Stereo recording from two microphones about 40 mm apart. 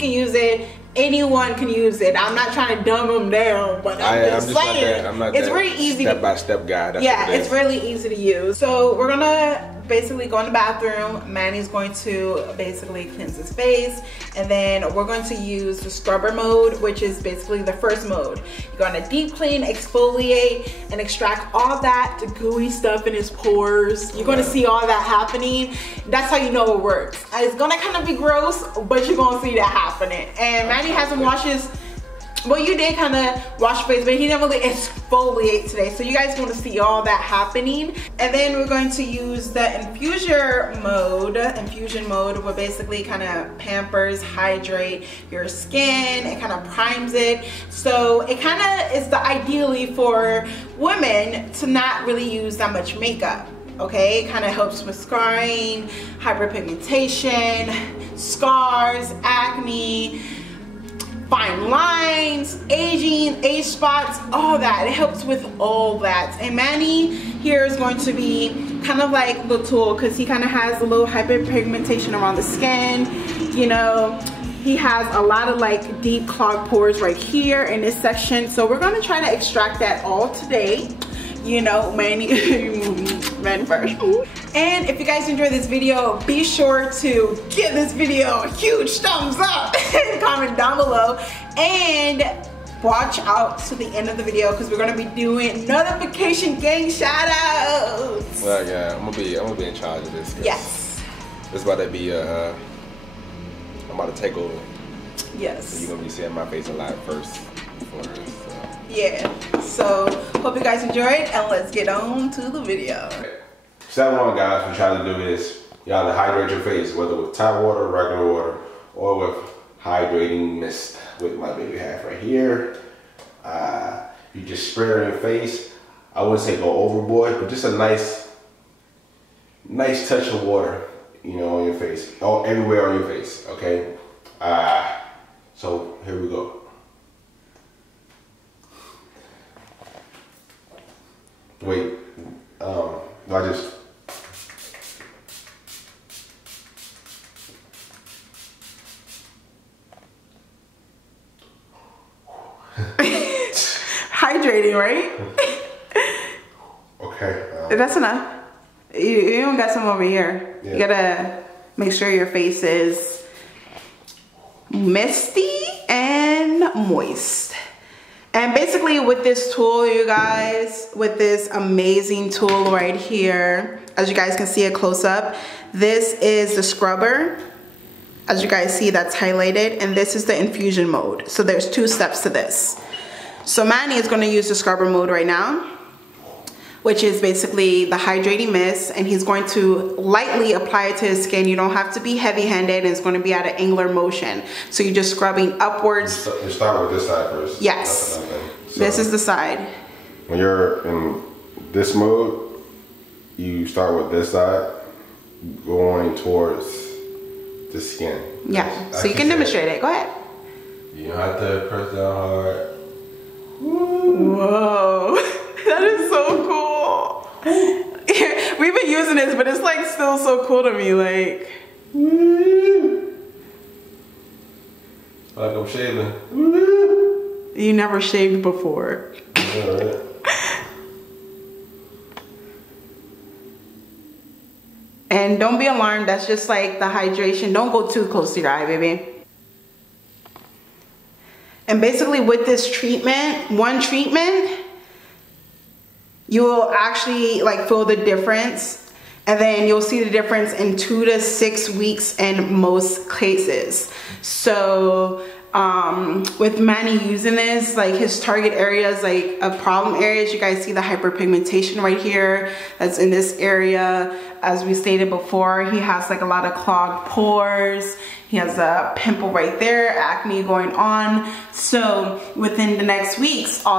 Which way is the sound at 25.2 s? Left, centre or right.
Centre.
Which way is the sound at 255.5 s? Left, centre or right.
Left.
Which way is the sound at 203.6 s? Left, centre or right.
Left.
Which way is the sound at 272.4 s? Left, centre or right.
Left.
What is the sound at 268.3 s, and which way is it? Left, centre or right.
Speech, left.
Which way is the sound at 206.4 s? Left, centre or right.
Left.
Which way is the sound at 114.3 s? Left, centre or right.
Centre.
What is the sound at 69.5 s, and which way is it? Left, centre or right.
A woman's voice, left.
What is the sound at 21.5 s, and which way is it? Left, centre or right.
A woman's voice, centre.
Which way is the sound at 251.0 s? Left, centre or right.
Centre.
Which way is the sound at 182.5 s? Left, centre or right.
Centre.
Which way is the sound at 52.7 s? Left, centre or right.
Centre.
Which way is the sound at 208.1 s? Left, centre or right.
Centre.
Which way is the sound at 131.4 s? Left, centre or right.
Centre.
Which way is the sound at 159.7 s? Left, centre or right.
Left.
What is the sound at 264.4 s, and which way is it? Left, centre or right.
A woman's voice, left.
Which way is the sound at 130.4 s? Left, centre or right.
Left.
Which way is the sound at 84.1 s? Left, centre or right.
Centre.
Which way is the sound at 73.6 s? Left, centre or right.
Left.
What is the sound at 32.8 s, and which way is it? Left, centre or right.
A woman's voice, left.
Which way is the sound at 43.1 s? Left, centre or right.
Centre.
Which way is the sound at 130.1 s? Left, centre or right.
Centre.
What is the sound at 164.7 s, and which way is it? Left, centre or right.
A woman's voice, left.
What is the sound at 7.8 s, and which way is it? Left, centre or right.
A woman's voice, left.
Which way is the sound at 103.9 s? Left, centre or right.
Centre.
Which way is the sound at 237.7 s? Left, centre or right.
Left.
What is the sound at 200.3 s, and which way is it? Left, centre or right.
Speech, left.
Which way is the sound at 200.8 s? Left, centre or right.
Left.